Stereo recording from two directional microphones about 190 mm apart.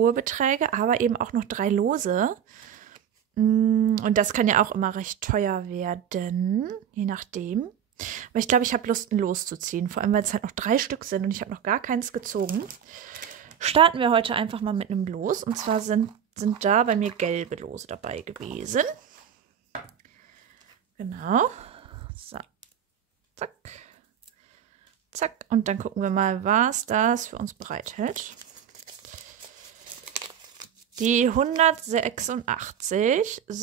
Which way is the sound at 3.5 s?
45° right (ahead or behind).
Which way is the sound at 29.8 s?
20° right (ahead or behind).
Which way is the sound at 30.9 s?
40° right (ahead or behind).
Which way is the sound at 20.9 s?
45° right (ahead or behind).